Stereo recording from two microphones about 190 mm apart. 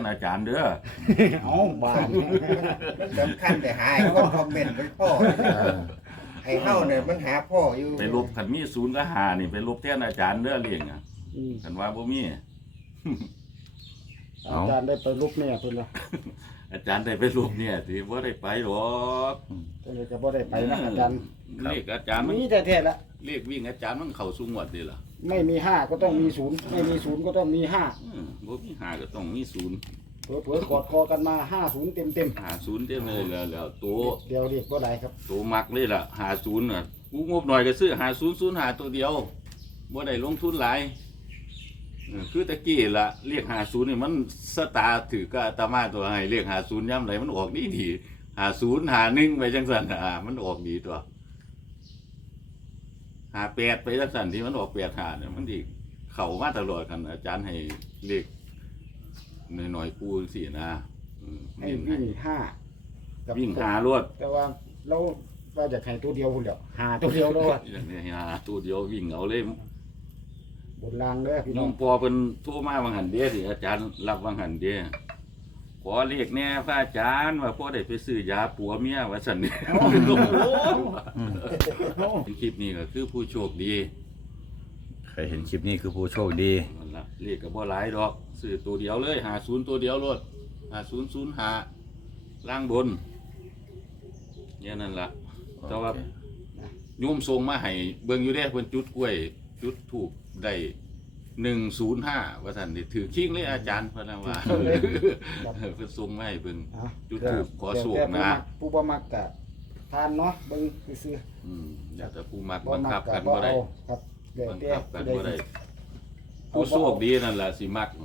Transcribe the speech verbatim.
อาจารย์เด้อเอาบานสำคัญแต่หายเขาคอมเมนต์ไปพ่อไอ้เข้าเนี่ยมันหาพ่ออยู่ไปลบขันมีศูนย์ก็หานี่ไปลบแทนอาจารย์เด้อเลี้ยงอ่ะขันว่าบ่มีอาจารย์ได้ไปลบเนี่ยเพิ่นละอาจารย์ได้ไปลบเนี่ยที่บ่ได้ไปหรอกก็เลยจะบ่ได้ไปนะอาจารย์เลขอาจารย์มันมีแท้ๆละเลขวิ่งอาจารย์มันเข้าสูงหมดดีล่ะไม่มีห้าก็ต้องมีศูนย์ไม่มีศูนย์ก็ต้องมีห้าบ่มีห้าก็ต้องมีศูนย์เผื่อๆกอดคอกันมาห้าศูนย์เต็มๆห้าศูนย์เต็มเลยแล้วแล้วตัวเดียวเรียกว่าไรครับตัวมักเลยล่ะห้าศูนย์น่ะกูงบหน่อยก็ซื้อห้าศูนย์ศูนย์ห้าตัวเดียวบ่ได้ลงทุนหลายคือตะกี้ล่ะเรียกห้าศูนย์นี่มันสตาร์ถือก็อาตมาตัวให้เรียกห้าศูนย์ย่ำไหนมันออกดีดีห้าศูนย์ห้าหนึ่งไปจังซั่นอ่ามันออกดีตัวห้าแปดไปจังซั่นที่มันออกแปดห้าเนี่ยมันดีเข้ามาตลอดกันอาจารย์ให้เลขหน่อยๆกูสินะให้วิ่งห้าวิ่งหารวดแต่ว่าเราว่าจะให้ตัวเดียวคนเดียวหาตัวเดียวแล้วอ่ะอย่างนี้หาตัวเดียววิ่งเอาเลยบนรางเลยพี่น้องพอเป็นทั่วมาวังหันเดียสิอาจารย์รับวังหันเดียขอเรียกแน่พระอาจารย์ว่าพ่อได้ไปซื้อยาปัวเมียว่าสันนี่คลิปนี้ก็คือผู้โชคดีใครเห็นคลิปนี้คือผู้โชคดีเรียกกับบ่หลายดอกซื้อตัวเดียวเลยหาศูนย์ตัวเดียวรถหาศูนย์ศูนย์หาล่างบนเนี่ยนั่นละแต่ว่าโยมทรงมาให้เบิ่งอยู่ได้เพิ่นจุดกล้วยจุดถูกได้หนึ่งศูนย์ห้าว่าท่านนี่ถือขิ้งเลยอาจารย์พระนว่าเพิ่นทรงมาให้เบิ่งจุดถูกขอสูงนะผู้บ่มักกะทานเนาะเบิ่งซื่อๆอืมอยากจะผู้มักบังคับกันบ่ได้ครับบังคับกันบ่ได้ผู้โชคดีนั่นแหละสิมัก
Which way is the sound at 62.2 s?
50° right (ahead or behind).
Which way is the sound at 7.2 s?
45° right (ahead or behind).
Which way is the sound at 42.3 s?
10° left (ahead or behind).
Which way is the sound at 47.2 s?
10° left (ahead or behind).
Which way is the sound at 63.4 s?
10° left (ahead or behind).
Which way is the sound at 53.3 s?
10° left (ahead or behind).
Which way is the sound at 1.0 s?
50° right (ahead or behind).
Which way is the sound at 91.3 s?
20° left (ahead or behind).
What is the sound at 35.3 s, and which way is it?
Speech, 5° left (ahead or behind).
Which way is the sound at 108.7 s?
50° right (ahead or behind).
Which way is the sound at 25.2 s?
40° right (ahead or behind).